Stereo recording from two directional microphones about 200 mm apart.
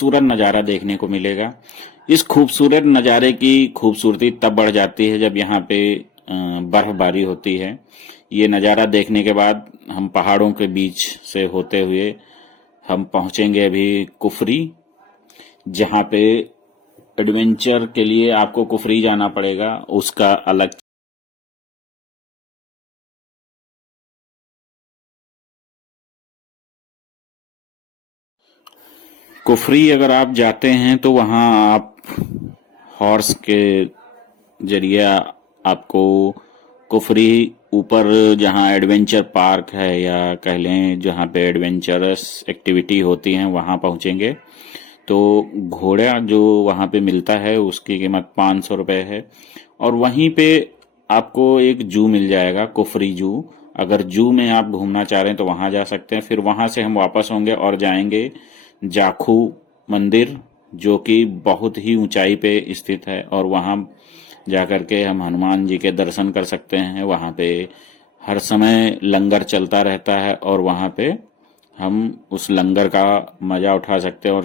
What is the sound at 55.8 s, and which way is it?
Speech, 35° left (ahead or behind).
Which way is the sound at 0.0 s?
35° left (ahead or behind).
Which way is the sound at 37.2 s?
40° left (ahead or behind).